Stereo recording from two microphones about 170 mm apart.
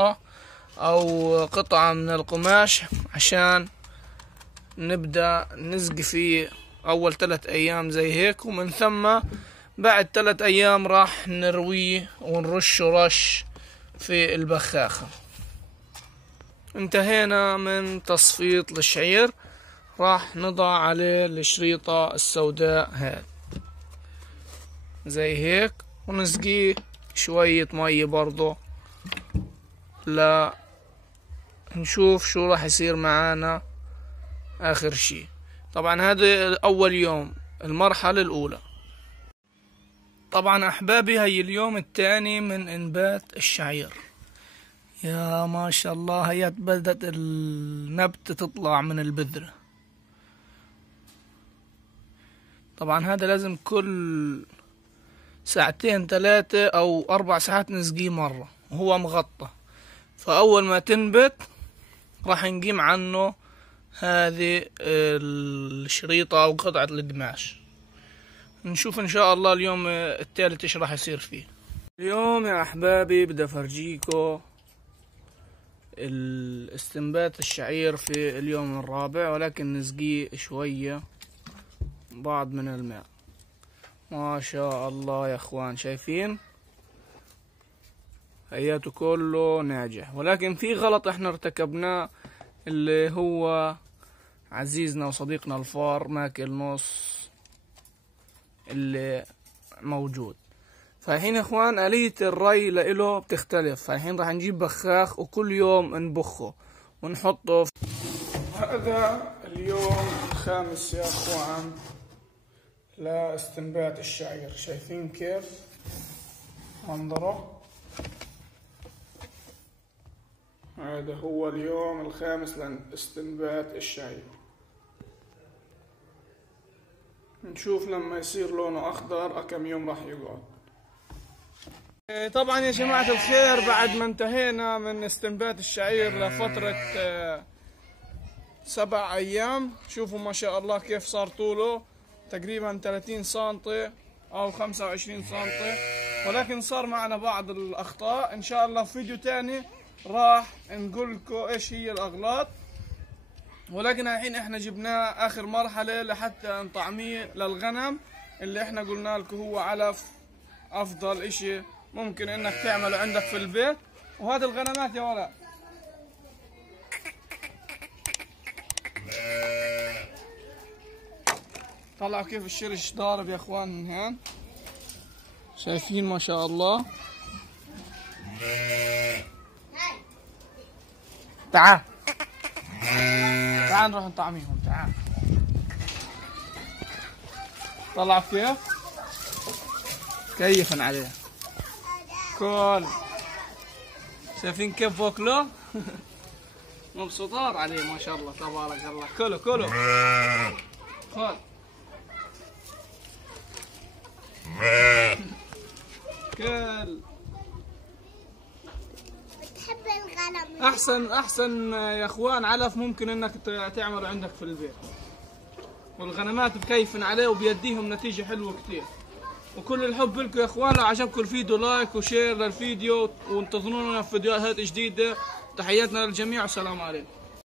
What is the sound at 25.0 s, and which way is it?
Speech, 5° left (ahead or behind).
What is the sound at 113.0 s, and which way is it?
Speech, centre (ahead or behind).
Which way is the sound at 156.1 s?
Centre (ahead or behind).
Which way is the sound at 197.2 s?
Centre (ahead or behind).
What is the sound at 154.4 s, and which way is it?
A man's voice, 5° left (ahead or behind).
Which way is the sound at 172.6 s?
Centre (ahead or behind).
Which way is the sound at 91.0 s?
5° right (ahead or behind).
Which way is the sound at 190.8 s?
10° left (ahead or behind).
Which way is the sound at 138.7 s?
Centre (ahead or behind).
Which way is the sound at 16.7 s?
Centre (ahead or behind).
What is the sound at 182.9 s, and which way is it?
Sheep, 45° left (ahead or behind).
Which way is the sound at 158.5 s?
5° left (ahead or behind).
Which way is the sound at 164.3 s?
15° right (ahead or behind).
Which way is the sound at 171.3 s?
Centre (ahead or behind).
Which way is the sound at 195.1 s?
10° right (ahead or behind).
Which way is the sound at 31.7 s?
15° left (ahead or behind).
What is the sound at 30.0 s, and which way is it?
Speech, 15° left (ahead or behind).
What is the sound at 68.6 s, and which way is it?
Speech, 5° right (ahead or behind).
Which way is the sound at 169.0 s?
55° left (ahead or behind).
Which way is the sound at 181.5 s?
20° right (ahead or behind).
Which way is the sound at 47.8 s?
15° right (ahead or behind).